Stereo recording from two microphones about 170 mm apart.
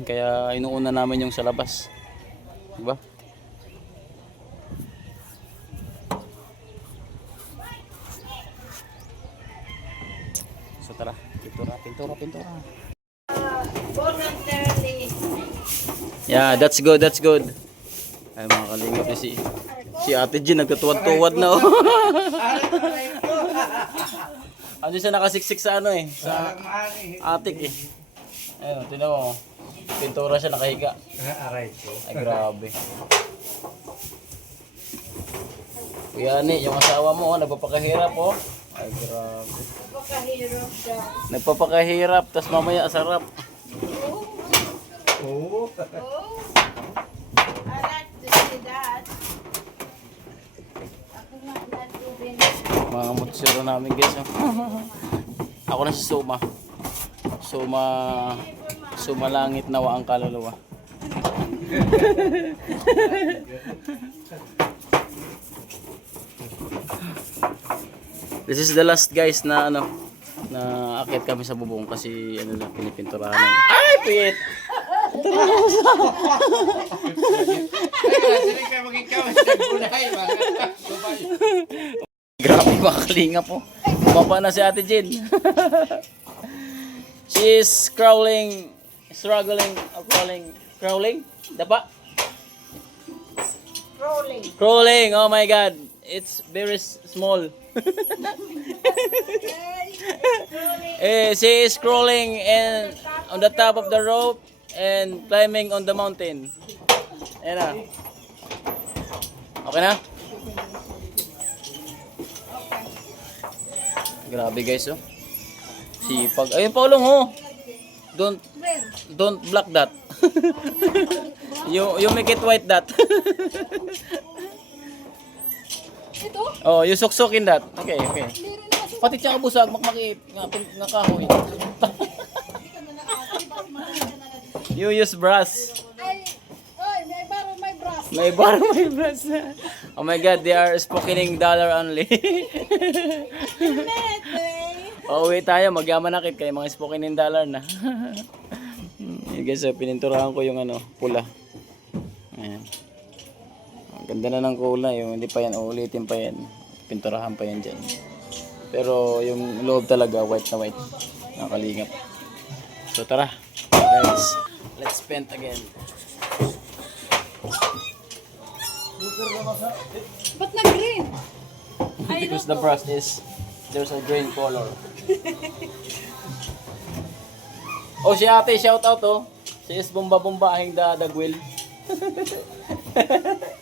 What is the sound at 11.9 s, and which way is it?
Speech, 20° right (ahead or behind).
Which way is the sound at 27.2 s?
15° right (ahead or behind).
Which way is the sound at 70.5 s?
15° right (ahead or behind).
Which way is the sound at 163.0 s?
Centre (ahead or behind).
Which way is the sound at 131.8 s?
25° right (ahead or behind).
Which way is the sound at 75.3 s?
45° left (ahead or behind).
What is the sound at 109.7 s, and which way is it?
Speech, 5° right (ahead or behind).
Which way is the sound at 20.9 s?
Centre (ahead or behind).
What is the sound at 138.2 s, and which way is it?
Speech, 15° right (ahead or behind).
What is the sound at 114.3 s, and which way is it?
Cutlery, 10° right (ahead or behind).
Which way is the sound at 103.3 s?
Centre (ahead or behind).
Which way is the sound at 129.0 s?
20° right (ahead or behind).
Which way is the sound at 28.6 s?
30° right (ahead or behind).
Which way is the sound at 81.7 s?
Centre (ahead or behind).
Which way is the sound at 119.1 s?
Centre (ahead or behind).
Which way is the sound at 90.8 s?
5° left (ahead or behind).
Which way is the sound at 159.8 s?
20° left (ahead or behind).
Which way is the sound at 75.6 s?
30° left (ahead or behind).